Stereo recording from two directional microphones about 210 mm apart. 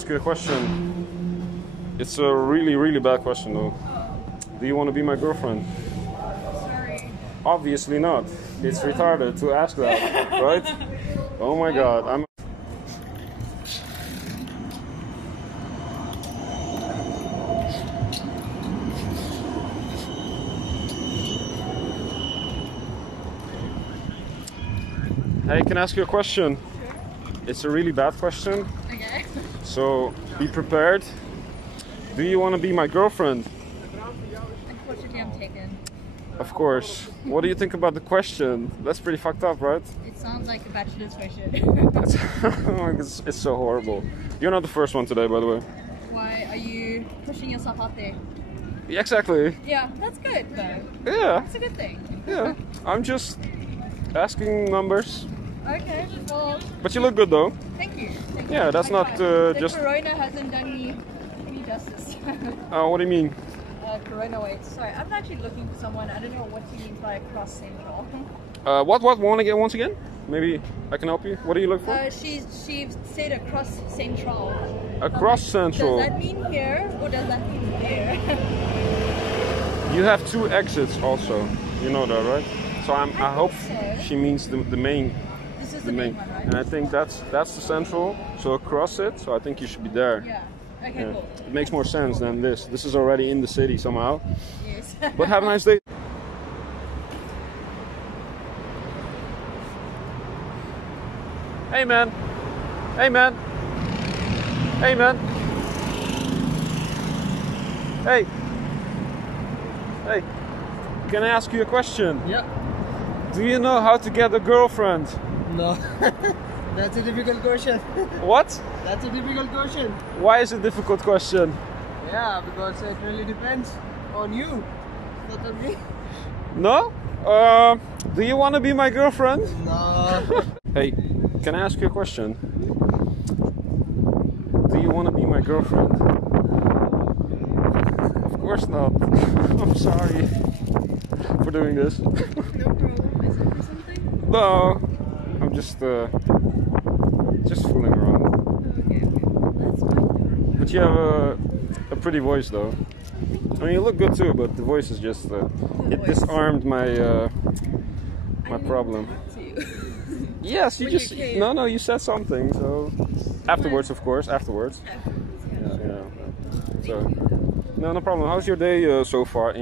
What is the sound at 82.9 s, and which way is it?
Speech, 5° right (ahead or behind).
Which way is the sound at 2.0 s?
Centre (ahead or behind).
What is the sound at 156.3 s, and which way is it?
Speech, centre (ahead or behind).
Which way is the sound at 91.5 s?
15° right (ahead or behind).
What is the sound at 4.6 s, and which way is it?
Speech, 10° left (ahead or behind).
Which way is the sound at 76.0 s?
45° left (ahead or behind).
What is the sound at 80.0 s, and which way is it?
Speech, 5° right (ahead or behind).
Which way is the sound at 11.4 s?
5° right (ahead or behind).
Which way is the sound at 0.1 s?
10° left (ahead or behind).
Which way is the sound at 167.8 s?
Centre (ahead or behind).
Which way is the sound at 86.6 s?
10° right (ahead or behind).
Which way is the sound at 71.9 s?
40° left (ahead or behind).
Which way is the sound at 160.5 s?
5° right (ahead or behind).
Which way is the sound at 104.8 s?
Centre (ahead or behind).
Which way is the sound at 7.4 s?
10° right (ahead or behind).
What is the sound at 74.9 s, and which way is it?
Speech, 10° right (ahead or behind).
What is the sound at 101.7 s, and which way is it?
Speech, 5° left (ahead or behind).